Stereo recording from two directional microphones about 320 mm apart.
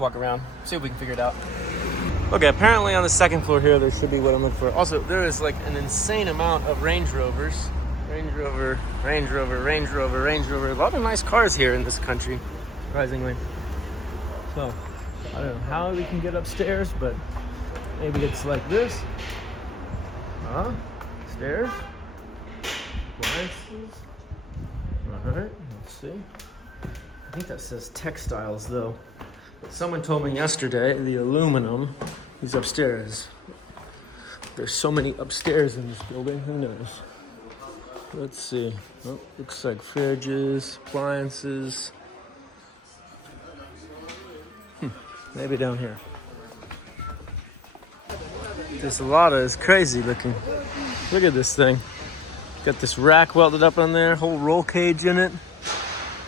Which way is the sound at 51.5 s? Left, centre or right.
Centre.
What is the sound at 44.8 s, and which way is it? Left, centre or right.
Speech, centre.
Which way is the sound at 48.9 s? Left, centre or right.
Centre.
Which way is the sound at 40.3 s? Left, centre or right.
Centre.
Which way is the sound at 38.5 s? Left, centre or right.
Centre.